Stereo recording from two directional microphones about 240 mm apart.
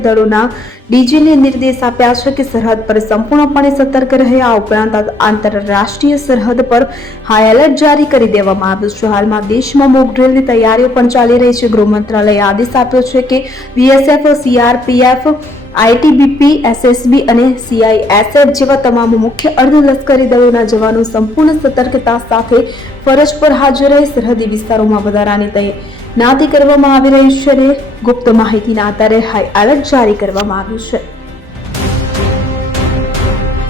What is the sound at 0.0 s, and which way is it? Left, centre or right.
A woman's voice, centre.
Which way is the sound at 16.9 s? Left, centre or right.
Centre.